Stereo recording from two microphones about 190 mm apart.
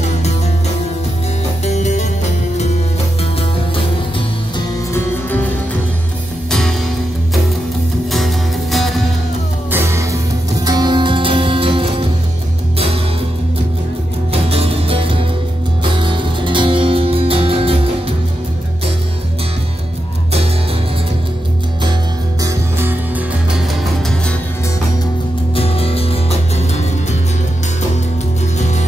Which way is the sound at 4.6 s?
15° left (ahead or behind).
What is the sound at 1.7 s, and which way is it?
Music, 35° left (ahead or behind).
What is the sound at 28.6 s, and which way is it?
Music, 35° left (ahead or behind).